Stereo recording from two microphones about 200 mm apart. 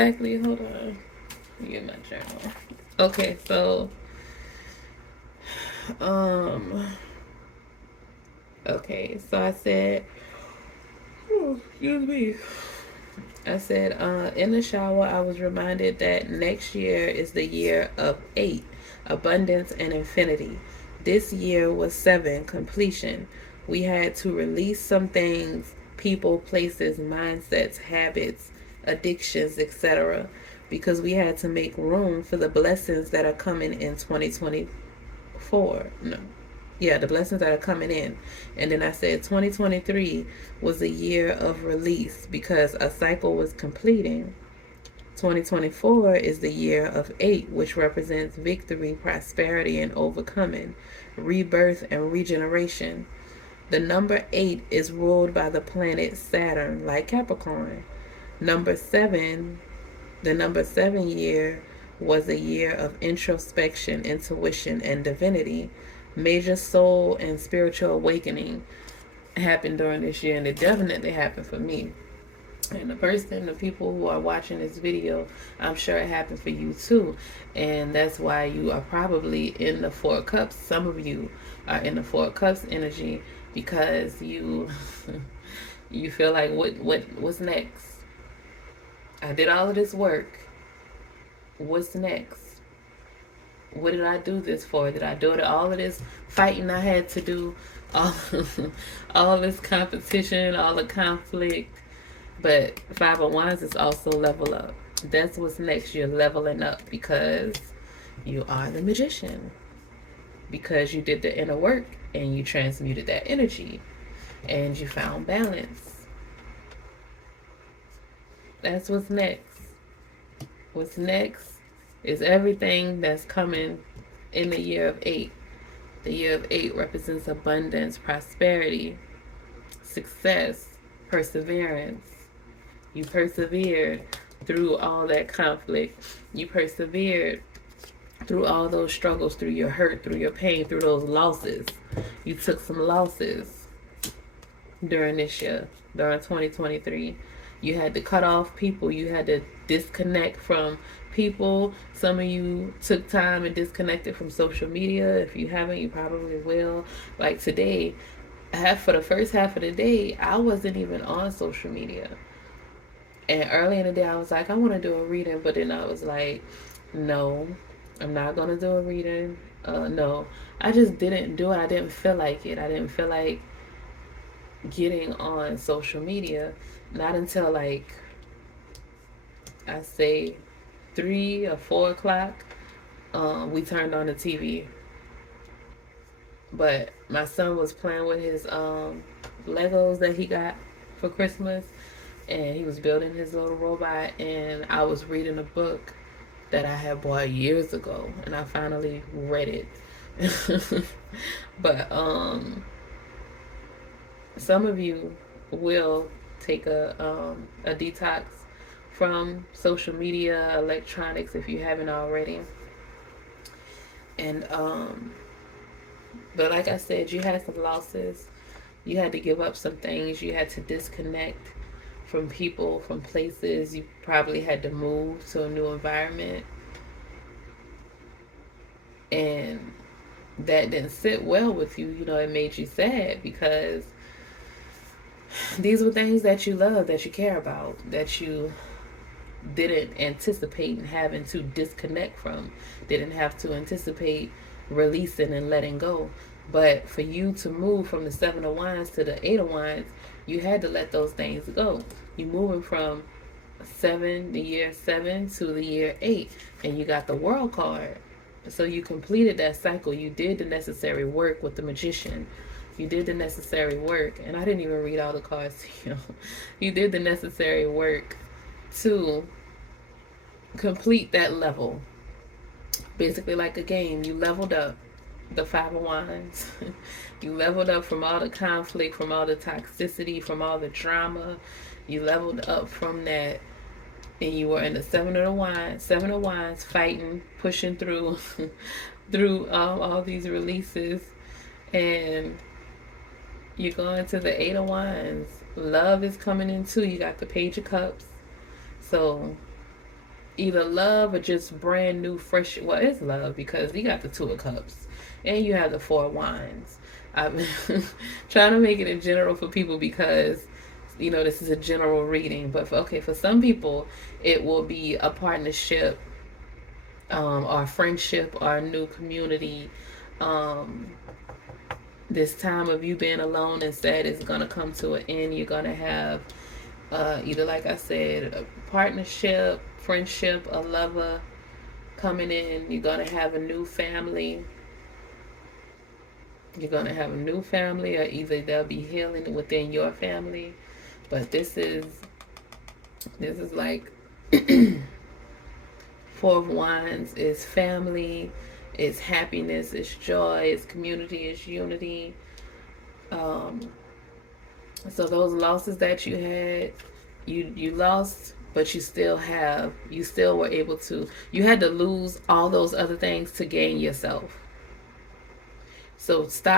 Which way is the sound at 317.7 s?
50° left (ahead or behind).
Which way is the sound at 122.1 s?
55° left (ahead or behind).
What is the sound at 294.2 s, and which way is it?
Speech, 55° left (ahead or behind).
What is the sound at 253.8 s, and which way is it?
A woman's voice, 50° left (ahead or behind).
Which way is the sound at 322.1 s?
55° left (ahead or behind).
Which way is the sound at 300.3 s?
55° left (ahead or behind).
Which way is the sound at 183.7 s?
50° left (ahead or behind).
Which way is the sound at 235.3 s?
55° left (ahead or behind).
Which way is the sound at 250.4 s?
55° left (ahead or behind).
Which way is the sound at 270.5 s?
55° left (ahead or behind).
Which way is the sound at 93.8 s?
55° left (ahead or behind).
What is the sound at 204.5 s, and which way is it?
Speech, 55° left (ahead or behind).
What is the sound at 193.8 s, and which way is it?
Speech, 60° left (ahead or behind).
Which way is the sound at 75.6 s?
50° left (ahead or behind).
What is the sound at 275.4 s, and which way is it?
Speech, 55° left (ahead or behind).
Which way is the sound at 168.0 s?
55° left (ahead or behind).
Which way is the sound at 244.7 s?
55° left (ahead or behind).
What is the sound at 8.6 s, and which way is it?
Speech, 60° left (ahead or behind).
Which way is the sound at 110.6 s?
55° left (ahead or behind).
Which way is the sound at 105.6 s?
55° left (ahead or behind).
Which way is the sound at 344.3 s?
50° left (ahead or behind).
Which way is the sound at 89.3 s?
55° left (ahead or behind).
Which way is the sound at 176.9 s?
55° left (ahead or behind).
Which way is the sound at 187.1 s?
55° left (ahead or behind).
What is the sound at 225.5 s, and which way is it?
Speech, 55° left (ahead or behind).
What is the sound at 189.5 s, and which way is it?
Speech, 55° left (ahead or behind).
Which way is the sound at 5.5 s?
60° left (ahead or behind).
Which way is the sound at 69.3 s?
65° left (ahead or behind).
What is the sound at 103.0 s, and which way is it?
Speech, 55° left (ahead or behind).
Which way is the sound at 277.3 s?
55° left (ahead or behind).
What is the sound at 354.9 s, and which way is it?
Speech, 50° left (ahead or behind).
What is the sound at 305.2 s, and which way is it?
Speech, 55° left (ahead or behind).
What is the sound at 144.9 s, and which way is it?
Speech, 55° left (ahead or behind).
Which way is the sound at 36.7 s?
60° left (ahead or behind).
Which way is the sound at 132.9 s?
55° left (ahead or behind).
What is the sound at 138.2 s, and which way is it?
Speech, 55° left (ahead or behind).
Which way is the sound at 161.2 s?
50° left (ahead or behind).